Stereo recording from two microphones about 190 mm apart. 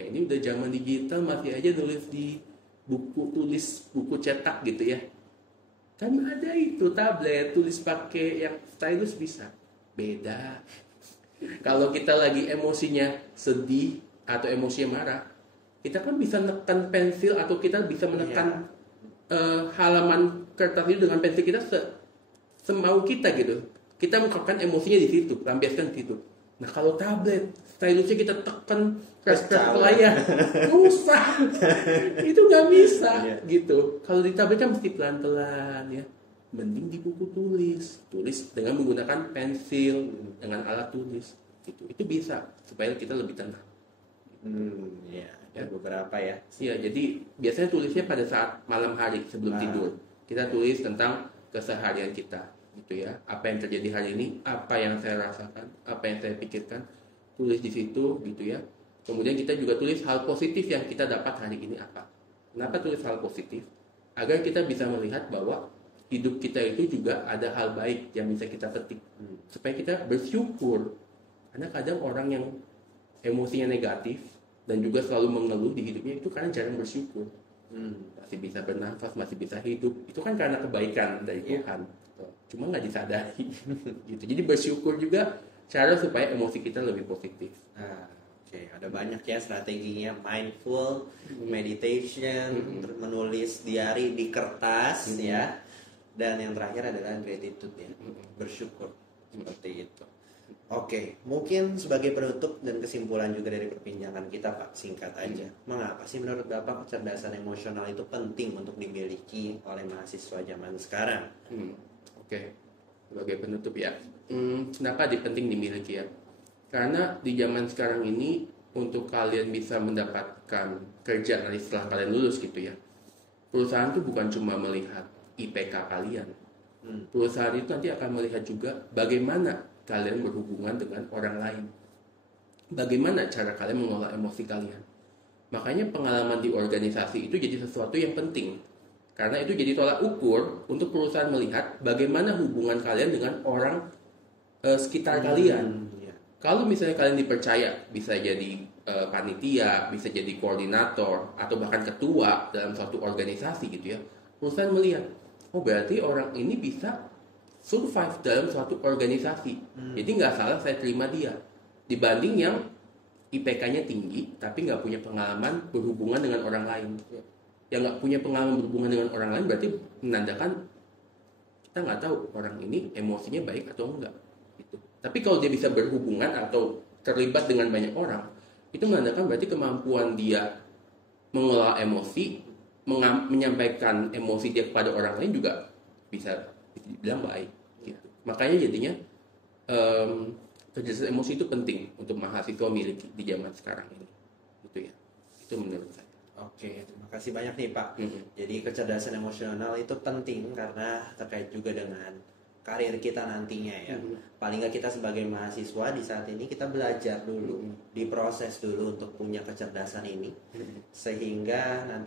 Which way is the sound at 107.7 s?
45° right (ahead or behind).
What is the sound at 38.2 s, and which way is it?
A man's voice, 50° right (ahead or behind).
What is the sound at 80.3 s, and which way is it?
Speech, 55° right (ahead or behind).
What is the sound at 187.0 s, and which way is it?
Speech, 55° right (ahead or behind).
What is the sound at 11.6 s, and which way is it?
A man's voice, 55° right (ahead or behind).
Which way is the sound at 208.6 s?
45° right (ahead or behind).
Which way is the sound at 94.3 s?
45° right (ahead or behind).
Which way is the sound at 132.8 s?
55° right (ahead or behind).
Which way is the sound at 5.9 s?
55° right (ahead or behind).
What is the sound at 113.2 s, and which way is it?
Speech, 50° right (ahead or behind).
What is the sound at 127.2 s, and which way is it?
Speech, 55° right (ahead or behind).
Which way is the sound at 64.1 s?
55° right (ahead or behind).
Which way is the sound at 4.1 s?
55° right (ahead or behind).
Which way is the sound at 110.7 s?
45° right (ahead or behind).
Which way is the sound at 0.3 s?
55° right (ahead or behind).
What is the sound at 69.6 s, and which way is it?
Speech, 55° right (ahead or behind).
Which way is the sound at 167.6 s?
55° right (ahead or behind).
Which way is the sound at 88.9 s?
40° right (ahead or behind).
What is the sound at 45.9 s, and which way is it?
A man's voice, 50° right (ahead or behind).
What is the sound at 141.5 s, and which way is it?
Speech, 50° right (ahead or behind).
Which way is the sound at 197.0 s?
50° right (ahead or behind).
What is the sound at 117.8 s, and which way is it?
Speech, 55° right (ahead or behind).